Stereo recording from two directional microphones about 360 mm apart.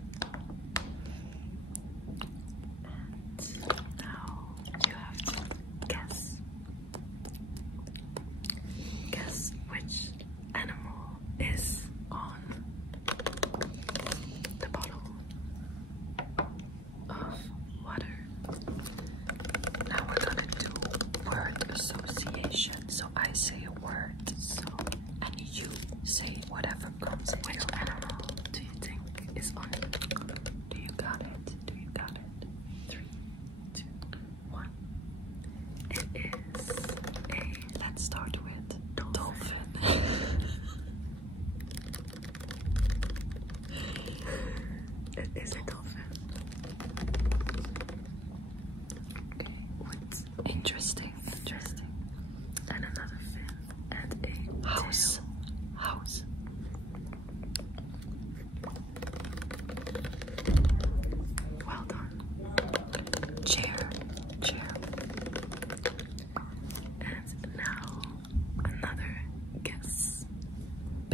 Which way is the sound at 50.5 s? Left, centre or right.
Centre.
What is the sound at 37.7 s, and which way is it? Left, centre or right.
Whispering, centre.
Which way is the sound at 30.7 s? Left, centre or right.
Centre.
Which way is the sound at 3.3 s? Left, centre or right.
Centre.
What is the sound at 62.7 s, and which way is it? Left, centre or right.
Computer keyboard, centre.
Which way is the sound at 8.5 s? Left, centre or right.
Centre.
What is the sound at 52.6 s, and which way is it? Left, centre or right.
Whispering, centre.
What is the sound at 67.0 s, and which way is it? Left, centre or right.
Whispering, centre.